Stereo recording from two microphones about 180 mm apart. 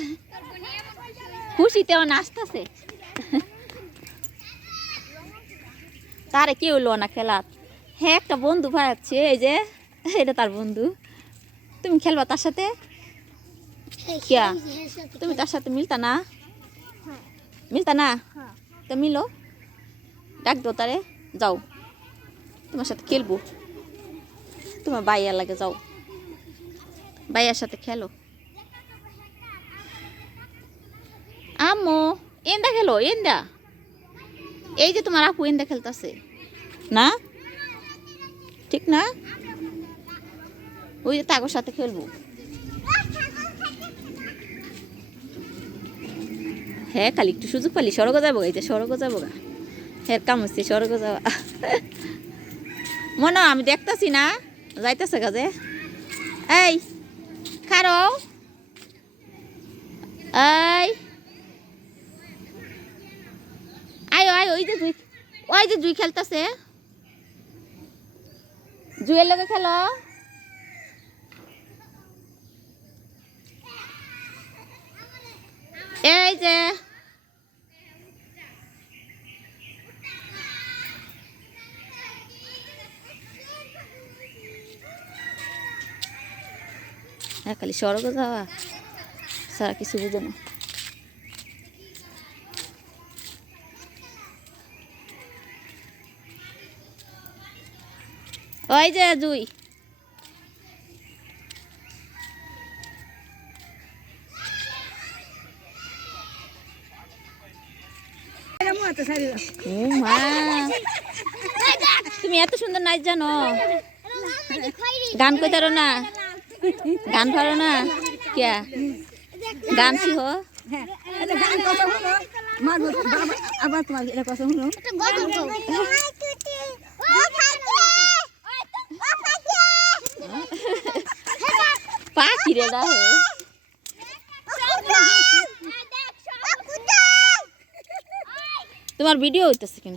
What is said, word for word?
খুশিতেও নাচতেছে। তারে কেউ লো না খেলাত। হ্যাঁ একটা বন্ধু ভাই আছে, এই যে এটা তার বন্ধু। তুমি খেলবা তার সাথে? কিয়া তুমি তার সাথে মিলতা না? মিলতা না তো মিলো, ডাক দো তারে, যাও তোমার সাথে খেলবো। তোমার ভাইয়ার লাগে, যাও ভাইয়ার সাথে খেলো। আম্মু এন্দা খেলো, এন্দা। এই যে তোমার আপু এন্দা খেলতেছে না, ঠিক না? ওই যে তাগোর সাথে খেলবো। হ্যাঁ খালি একটু সুযোগ পালি সড়ক যাবো, এই যে সড়ক যাবো গা। হ্যাঁ কাম হচ্ছে সড়ক যাওয়া। মনে আমি দেখতেছি না যাইতেছে কাজে। এই খারো, এই আয়ো আয়ো, ওই যে জুই, ওই যে জুই খেলতেছে। জুয়ের লগে খেলো। এই যে হ্যাঁ খালি সড়ক যাওয়া সারা কিছু বুঝো না। ওই যে জুই, তুমি এত সুন্দর নাচ জানো, গান কইতারো না? গান পারো না? কিয়া গান কি হো? আবার তোমার এটা কথা শুনো। পাখি রে না তোমার ভিডিও হইতেছে কিন্তু।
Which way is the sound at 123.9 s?
20° right (ahead or behind).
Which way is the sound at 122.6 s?
30° right (ahead or behind).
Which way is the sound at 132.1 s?
5° left (ahead or behind).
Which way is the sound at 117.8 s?
55° right (ahead or behind).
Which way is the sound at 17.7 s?
5° right (ahead or behind).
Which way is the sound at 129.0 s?
15° left (ahead or behind).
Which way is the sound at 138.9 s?
Centre (ahead or behind).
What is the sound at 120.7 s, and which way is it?
Speech, 45° right (ahead or behind).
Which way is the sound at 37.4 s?
60° left (ahead or behind).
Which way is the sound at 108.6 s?
55° right (ahead or behind).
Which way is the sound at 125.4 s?
5° left (ahead or behind).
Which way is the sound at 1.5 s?
5° right (ahead or behind).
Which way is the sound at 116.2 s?
50° right (ahead or behind).